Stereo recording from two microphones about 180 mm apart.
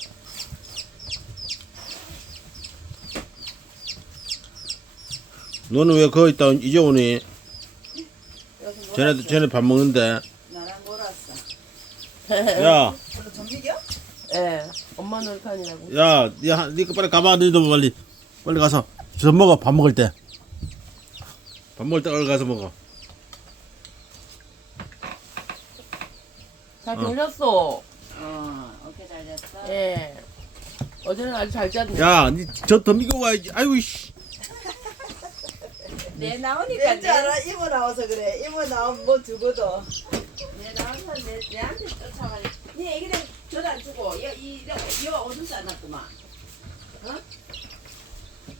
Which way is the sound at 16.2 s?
15° right (ahead or behind).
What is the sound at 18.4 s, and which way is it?
Speech, 20° right (ahead or behind).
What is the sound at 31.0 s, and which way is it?
Speech, 20° left (ahead or behind).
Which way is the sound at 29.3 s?
25° left (ahead or behind).